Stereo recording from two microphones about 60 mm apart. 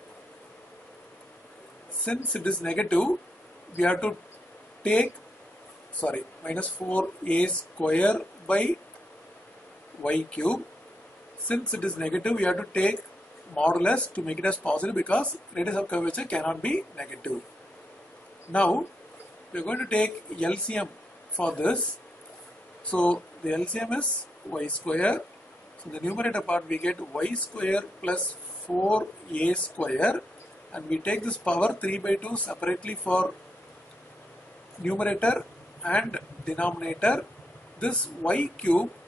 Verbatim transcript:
Since it is negative, we have to take, sorry, minus four a square by y cube. Since it is negative, we have to take modulus to make it as positive because radius of curvature cannot be negative. Now, we are going to take L C M for this. So, the L C M is y square. So, the numerator part we get y square plus four a square, and we take this power three by two separately for numerator and denominator. This y cube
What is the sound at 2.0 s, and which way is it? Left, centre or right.
Speech, centre.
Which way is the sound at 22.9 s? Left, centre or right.
Centre.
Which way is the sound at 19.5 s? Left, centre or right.
Left.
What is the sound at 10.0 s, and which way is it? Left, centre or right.
Speech, centre.